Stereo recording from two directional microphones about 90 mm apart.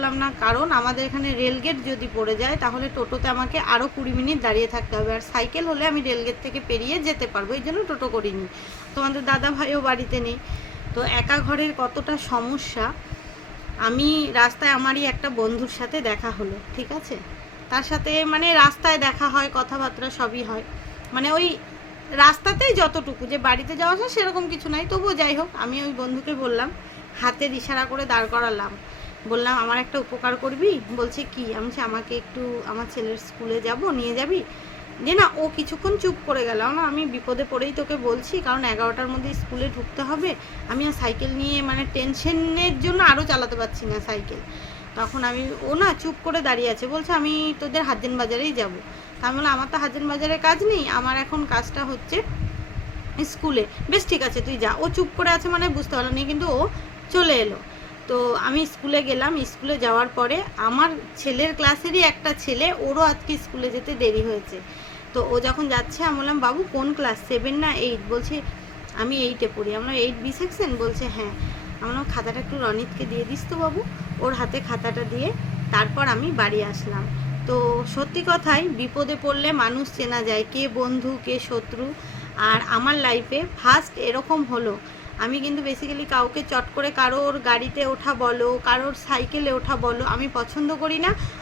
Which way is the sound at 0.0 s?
35° left (ahead or behind).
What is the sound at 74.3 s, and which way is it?
A woman's voice, 35° left (ahead or behind).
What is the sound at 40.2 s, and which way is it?
A woman's voice, 35° left (ahead or behind).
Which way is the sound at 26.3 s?
25° left (ahead or behind).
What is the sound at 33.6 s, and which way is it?
A woman's voice, 35° left (ahead or behind).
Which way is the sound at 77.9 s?
30° left (ahead or behind).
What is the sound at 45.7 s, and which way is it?
A woman's voice, 40° left (ahead or behind).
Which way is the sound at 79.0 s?
40° left (ahead or behind).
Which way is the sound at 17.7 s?
40° left (ahead or behind).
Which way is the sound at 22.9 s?
35° left (ahead or behind).